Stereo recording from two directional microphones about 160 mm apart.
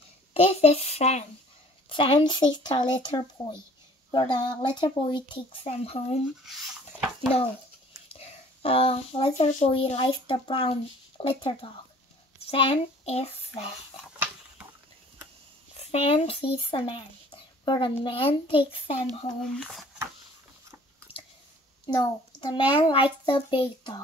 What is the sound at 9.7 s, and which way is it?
Speech, 35° left (ahead or behind).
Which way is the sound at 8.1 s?
35° left (ahead or behind).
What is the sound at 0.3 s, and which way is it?
Speech, 40° left (ahead or behind).